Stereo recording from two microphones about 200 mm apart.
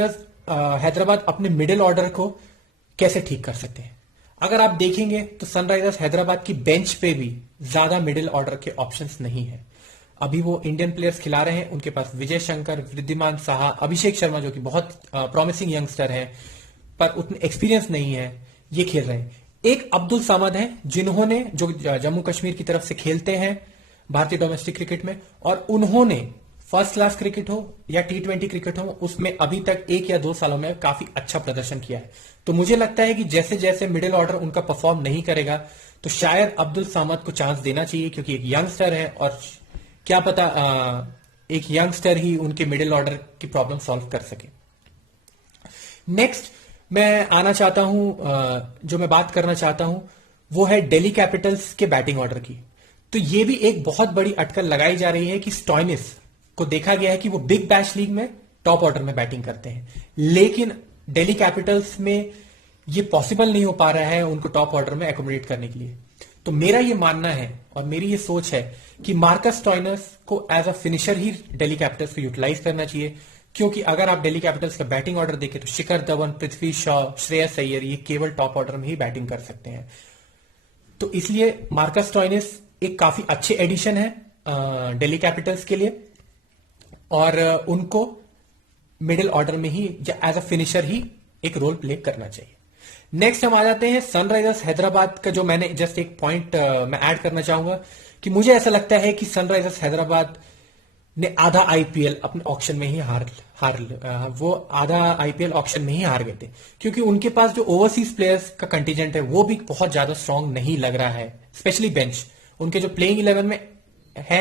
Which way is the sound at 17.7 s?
50° right (ahead or behind).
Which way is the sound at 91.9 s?
45° right (ahead or behind).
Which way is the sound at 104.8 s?
50° right (ahead or behind).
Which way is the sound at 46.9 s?
50° right (ahead or behind).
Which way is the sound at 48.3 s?
45° right (ahead or behind).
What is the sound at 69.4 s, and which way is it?
Speech, 45° right (ahead or behind).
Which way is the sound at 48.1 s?
35° right (ahead or behind).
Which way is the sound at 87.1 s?
45° right (ahead or behind).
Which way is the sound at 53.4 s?
45° right (ahead or behind).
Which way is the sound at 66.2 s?
50° right (ahead or behind).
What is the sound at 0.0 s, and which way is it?
Speech, 45° right (ahead or behind).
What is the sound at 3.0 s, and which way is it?
Speech, 45° right (ahead or behind).